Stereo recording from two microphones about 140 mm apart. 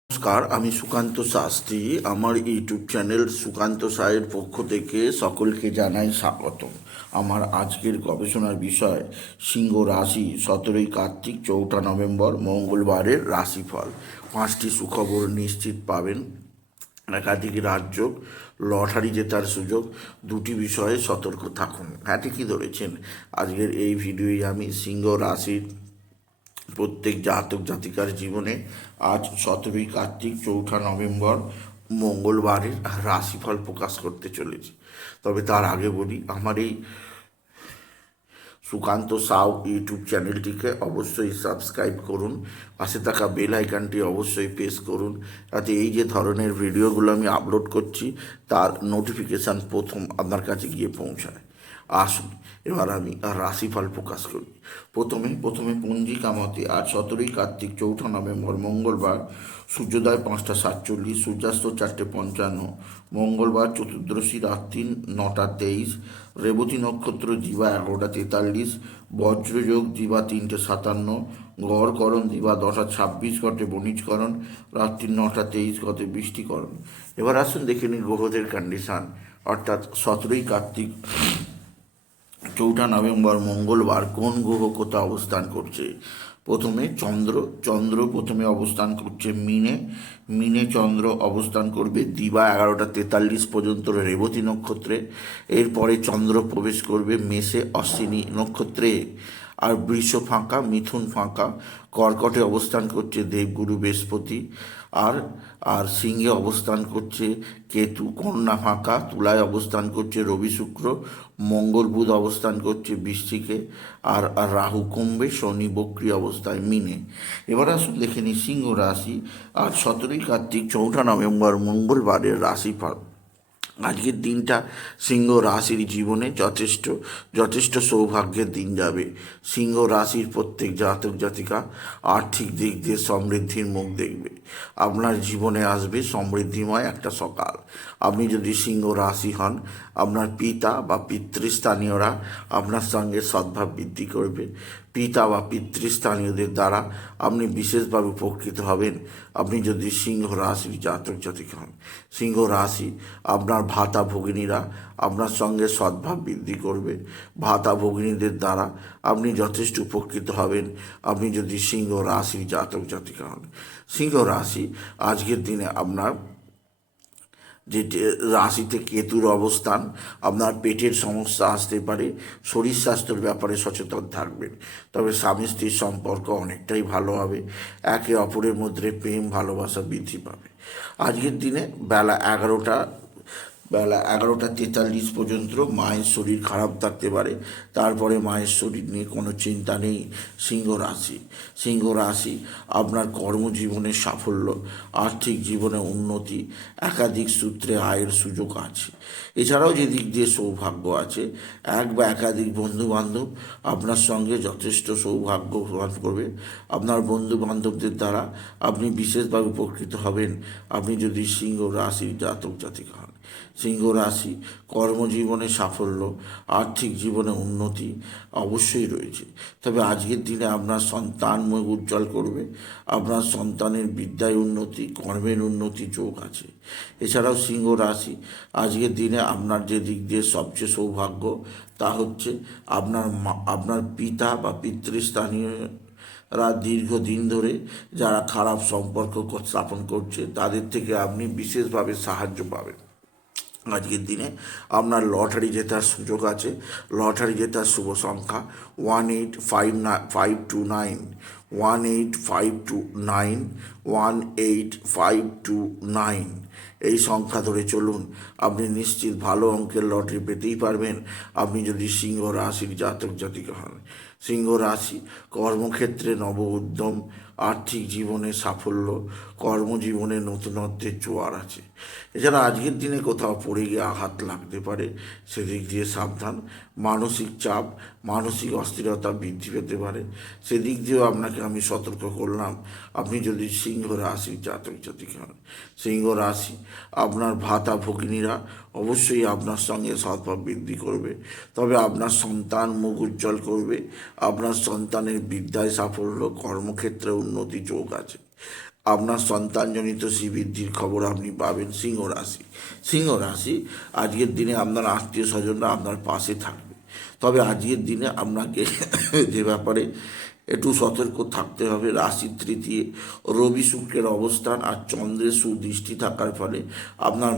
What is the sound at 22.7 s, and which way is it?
Speech, 5° right (ahead or behind).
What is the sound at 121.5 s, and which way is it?
Speech, 35° left (ahead or behind).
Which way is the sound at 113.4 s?
25° right (ahead or behind).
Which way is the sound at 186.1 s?
30° right (ahead or behind).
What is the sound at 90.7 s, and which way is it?
Speech, 55° right (ahead or behind).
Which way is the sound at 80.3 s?
40° right (ahead or behind).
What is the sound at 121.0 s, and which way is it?
Speech, centre (ahead or behind).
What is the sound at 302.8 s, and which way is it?
A man's voice, 15° right (ahead or behind).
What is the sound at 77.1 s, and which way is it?
A man's voice, 10° right (ahead or behind).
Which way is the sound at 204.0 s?
25° right (ahead or behind).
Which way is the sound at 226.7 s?
30° right (ahead or behind).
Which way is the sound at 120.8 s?
10° right (ahead or behind).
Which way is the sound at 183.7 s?
50° right (ahead or behind).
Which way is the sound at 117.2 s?
40° right (ahead or behind).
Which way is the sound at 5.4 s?
25° right (ahead or behind).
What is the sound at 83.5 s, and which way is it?
A man's voice, 25° right (ahead or behind).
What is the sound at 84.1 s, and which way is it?
Speech, 10° right (ahead or behind).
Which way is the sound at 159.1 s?
15° right (ahead or behind).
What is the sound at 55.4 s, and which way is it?
A man's voice, 50° right (ahead or behind).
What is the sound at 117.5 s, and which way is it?
Speech, 55° right (ahead or behind).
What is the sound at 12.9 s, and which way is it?
Speech, 25° right (ahead or behind).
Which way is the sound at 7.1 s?
60° right (ahead or behind).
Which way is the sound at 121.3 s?
20° left (ahead or behind).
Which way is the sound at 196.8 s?
25° right (ahead or behind).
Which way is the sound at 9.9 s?
55° right (ahead or behind).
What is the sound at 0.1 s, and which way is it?
Speech, centre (ahead or behind).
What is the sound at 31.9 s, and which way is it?
Speech, 10° right (ahead or behind).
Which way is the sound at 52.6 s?
10° right (ahead or behind).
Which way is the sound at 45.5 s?
5° right (ahead or behind).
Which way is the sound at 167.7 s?
15° right (ahead or behind).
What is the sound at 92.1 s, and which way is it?
Speech, 15° right (ahead or behind).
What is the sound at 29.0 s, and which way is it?
Speech, 50° right (ahead or behind).